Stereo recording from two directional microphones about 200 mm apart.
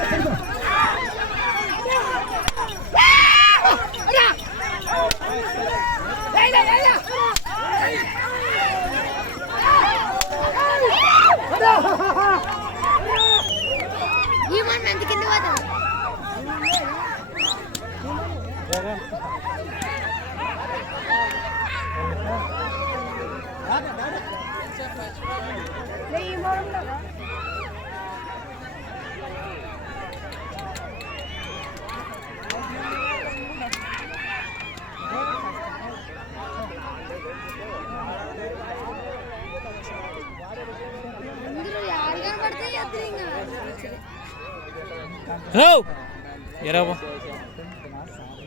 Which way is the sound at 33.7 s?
Centre (ahead or behind).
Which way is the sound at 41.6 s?
40° left (ahead or behind).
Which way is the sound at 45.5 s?
35° left (ahead or behind).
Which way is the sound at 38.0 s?
15° right (ahead or behind).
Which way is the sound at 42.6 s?
50° left (ahead or behind).